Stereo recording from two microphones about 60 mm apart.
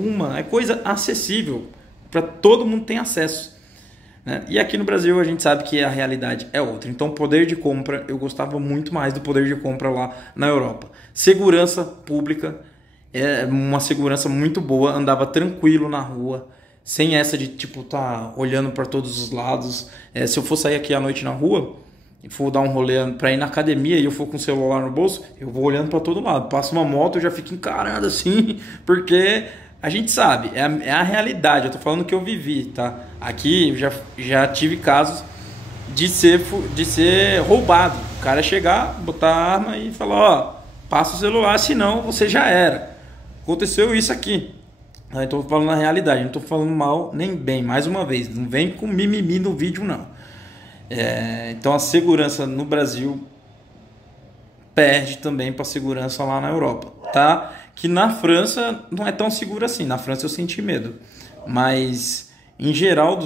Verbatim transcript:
uma, é coisa acessível, para todo mundo ter acesso. Né? E aqui no Brasil a gente sabe que a realidade é outra. Então poder de compra, eu gostava muito mais do poder de compra lá na Europa. Segurança pública, é uma segurança muito boa, andava tranquilo na rua, sem essa de tipo tá olhando para todos os lados. É, se eu for sair aqui à noite na rua e for dar um rolê para ir na academia e eu for com o celular no bolso, eu vou olhando para todo lado. Passa uma moto, eu já fico encarando assim, porque a gente sabe, é a, é a realidade. Eu tô falando que eu vivi, tá? Aqui já, já tive casos de ser, de ser roubado. O cara chegar, botar a arma e falar, ó, passa o celular, senão você já era. Aconteceu isso aqui. Eu tô falando a realidade, não tô falando mal nem bem. Mais uma vez, não vem com mimimi no vídeo, não. É, então a segurança no Brasil perde também para a segurança lá na Europa, tá? Que na França não é tão seguro assim. Na França eu senti medo, mas em geral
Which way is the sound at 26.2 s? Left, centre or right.
Centre.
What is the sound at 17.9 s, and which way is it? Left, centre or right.
Speech, left.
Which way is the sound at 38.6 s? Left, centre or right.
Centre.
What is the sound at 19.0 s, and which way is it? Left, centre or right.
Speech, left.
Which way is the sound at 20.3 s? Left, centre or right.
Centre.